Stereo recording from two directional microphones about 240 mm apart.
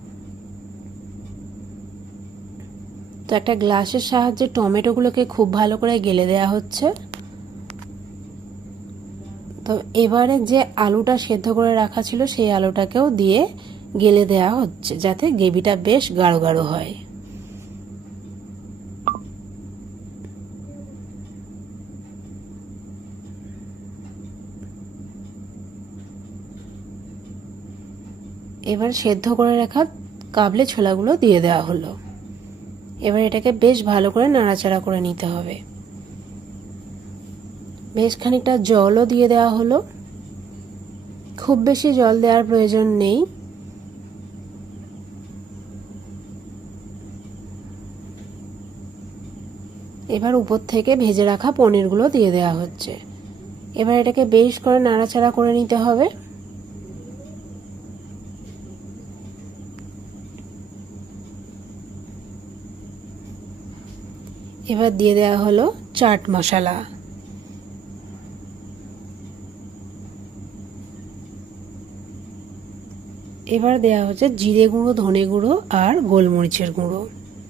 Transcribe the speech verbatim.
তো একটা গ্লাসের সাহায্যে টমেটোগুলোকে খুব ভালো করে গেলে দেওয়া হচ্ছে। তো এবারে যে আলুটা সেদ্ধ করে রাখা ছিল সেই আলুটাকেও দিয়ে গেলে দেওয়া হচ্ছে, যাতে গ্রেভিটা বেশ গাঢ় গাঢ় হয়। এবার সেদ্ধ করে রাখা কাবলে ছোলাগুলো দিয়ে দেওয়া হলো। এবার এটাকে বেশ ভালো করে নাড়াচাড়া করে নিতে হবে। বেশ খানিকটা জলও দিয়ে দেওয়া হলো। খুব বেশি জল দেওয়ার প্রয়োজন নেই। এবার উপর থেকে ভেজে রাখা পনিরগুলো দিয়ে দেওয়া হচ্ছে। এবার এটাকে বেশ করে নাড়াচাড়া করে নিতে হবে। এবার দিয়ে দেওয়া হলো চাট মশলা। এবার দেওয়া হচ্ছে জিরে গুঁড়ো, ধনে গুঁড়ো আর গোলমরিচের গুঁড়ো।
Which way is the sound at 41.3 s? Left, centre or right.
Centre.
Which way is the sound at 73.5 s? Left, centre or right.
Right.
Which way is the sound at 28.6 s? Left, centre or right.
Centre.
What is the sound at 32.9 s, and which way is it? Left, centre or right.
A woman's voice, centre.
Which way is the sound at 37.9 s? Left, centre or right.
Centre.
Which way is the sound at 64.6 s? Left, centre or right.
Right.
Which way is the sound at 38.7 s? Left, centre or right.
Centre.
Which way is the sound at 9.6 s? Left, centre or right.
Centre.